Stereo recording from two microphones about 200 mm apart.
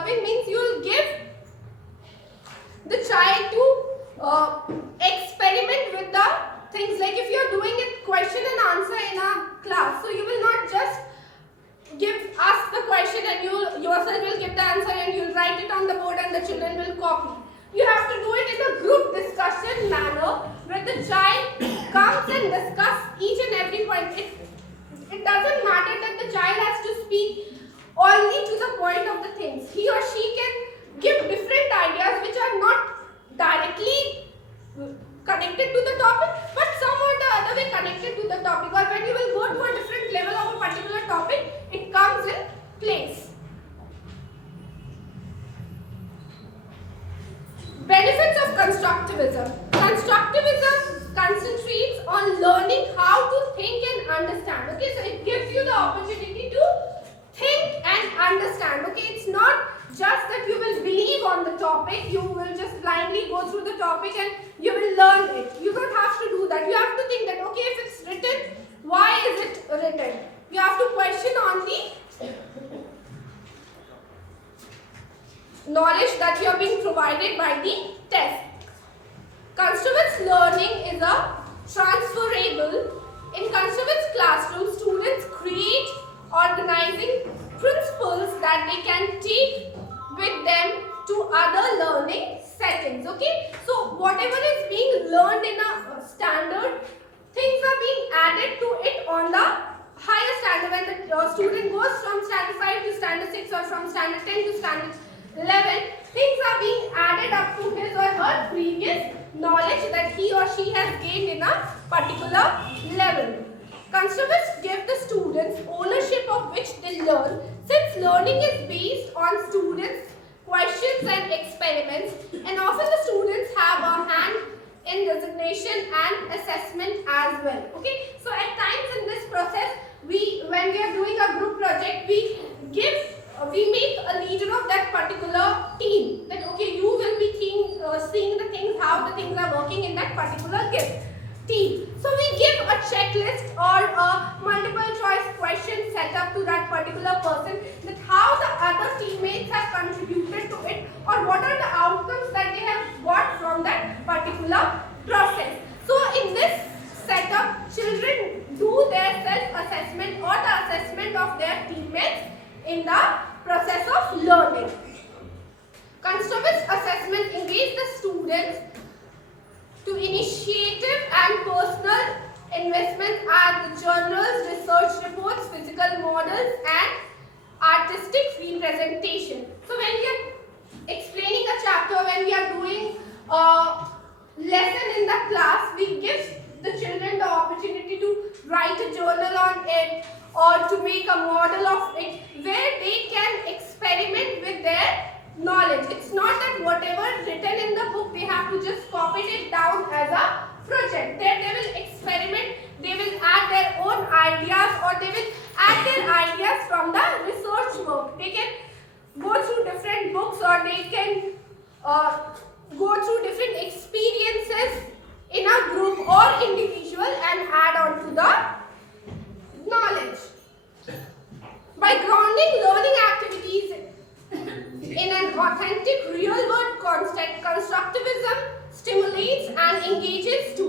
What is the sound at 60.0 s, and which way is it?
A woman's voice, 15° left (ahead or behind).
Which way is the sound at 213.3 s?
20° left (ahead or behind).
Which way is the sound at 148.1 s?
15° left (ahead or behind).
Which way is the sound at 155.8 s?
20° left (ahead or behind).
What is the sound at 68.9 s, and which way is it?
A woman's voice, 20° left (ahead or behind).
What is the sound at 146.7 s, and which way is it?
A woman's voice, 15° left (ahead or behind).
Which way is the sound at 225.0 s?
15° left (ahead or behind).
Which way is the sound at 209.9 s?
10° left (ahead or behind).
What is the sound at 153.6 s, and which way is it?
A woman's voice, 15° left (ahead or behind).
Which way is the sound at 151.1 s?
15° left (ahead or behind).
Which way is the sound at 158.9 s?
10° left (ahead or behind).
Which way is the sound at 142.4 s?
20° left (ahead or behind).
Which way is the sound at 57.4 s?
20° left (ahead or behind).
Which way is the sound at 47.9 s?
20° left (ahead or behind).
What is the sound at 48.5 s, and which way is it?
A woman's voice, 25° left (ahead or behind).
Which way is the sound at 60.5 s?
15° left (ahead or behind).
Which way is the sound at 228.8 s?
15° left (ahead or behind).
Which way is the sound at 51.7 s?
20° left (ahead or behind).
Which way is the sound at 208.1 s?
10° left (ahead or behind).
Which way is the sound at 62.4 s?
15° left (ahead or behind).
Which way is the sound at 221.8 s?
20° left (ahead or behind).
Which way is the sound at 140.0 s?
15° left (ahead or behind).